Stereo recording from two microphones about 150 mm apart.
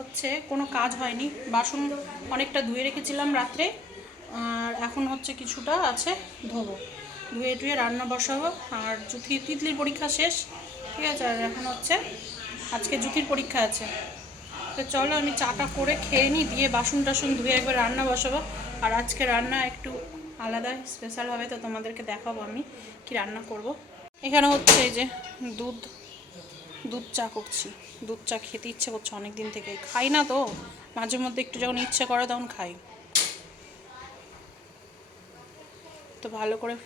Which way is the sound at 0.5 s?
10° right (ahead or behind).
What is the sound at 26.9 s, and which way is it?
A woman's voice, 15° right (ahead or behind).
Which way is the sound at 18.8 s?
15° right (ahead or behind).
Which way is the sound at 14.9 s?
20° right (ahead or behind).